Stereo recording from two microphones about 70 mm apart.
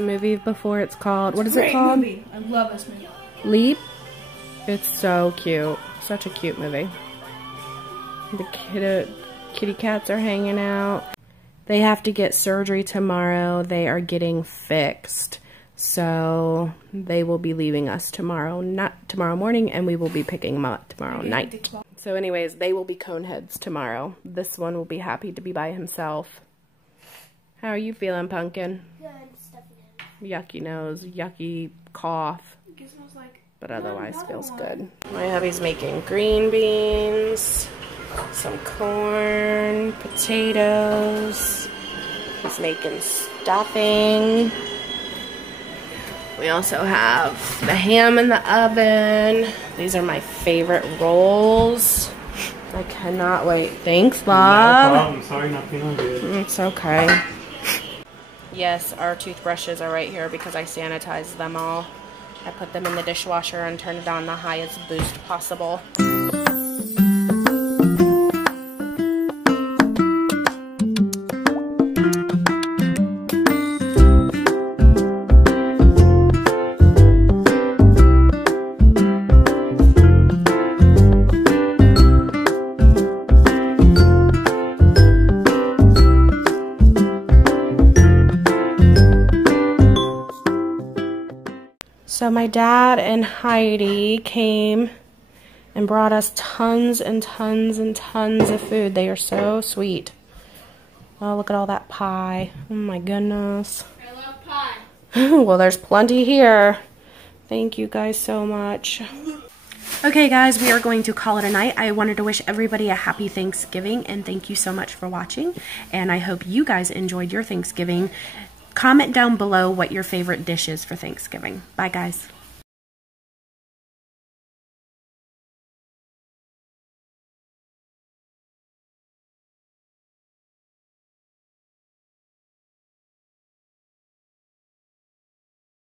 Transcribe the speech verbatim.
movie before. It's called, what is it called? Movie. I love this movie. Leap. It's so cute. Such a cute movie. The kid, kitty cats are hanging out. They have to get surgery tomorrow. They are getting fixed. So they will be leaving us tomorrow, not tomorrow morning, and we will be picking them up tomorrow night. So anyways, they will be coneheads tomorrow. This one will be happy to be by himself. How are you feeling, Pumpkin? Good. Stuffy nose. Yucky nose, yucky cough. It smells like, but otherwise no, feels one. good. My hubby's making green beans, some corn, potatoes. He's making stuffing. We also have the ham in the oven. These are my favorite rolls. I cannot wait. Thanks, Bob. No problem. Sorry, not feeling good. It's okay. Yes, our toothbrushes are right here because I sanitized them all. I put them in the dishwasher and turned it on the highest boost possible. So my dad and Heidi came and brought us tons and tons and tons of food. They are so sweet. Oh, look at all that pie. Oh my goodness. I love pie. Well, there's plenty here. Thank you guys so much. Okay guys, we are going to call it a night. I wanted to wish everybody a happy Thanksgiving and thank you so much for watching. And I hope you guys enjoyed your Thanksgiving. Comment down below what your favorite dish is for Thanksgiving. Bye, guys.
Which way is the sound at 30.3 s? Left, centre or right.
Left.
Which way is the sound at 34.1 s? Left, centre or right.
Left.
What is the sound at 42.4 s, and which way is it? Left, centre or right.
Speech, left.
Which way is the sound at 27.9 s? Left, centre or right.
Centre.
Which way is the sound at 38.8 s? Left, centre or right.
Centre.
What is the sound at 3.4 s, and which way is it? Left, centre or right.
Speech, left.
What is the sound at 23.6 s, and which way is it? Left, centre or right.
Speech, centre.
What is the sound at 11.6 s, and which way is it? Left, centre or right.
Speech, left.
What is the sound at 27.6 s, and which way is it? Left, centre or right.
Speech, centre.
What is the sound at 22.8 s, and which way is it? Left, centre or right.
A woman's voice, left.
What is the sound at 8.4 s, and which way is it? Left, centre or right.
Speech, left.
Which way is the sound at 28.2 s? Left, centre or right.
Centre.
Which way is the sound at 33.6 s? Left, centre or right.
Left.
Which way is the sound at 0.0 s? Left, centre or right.
Centre.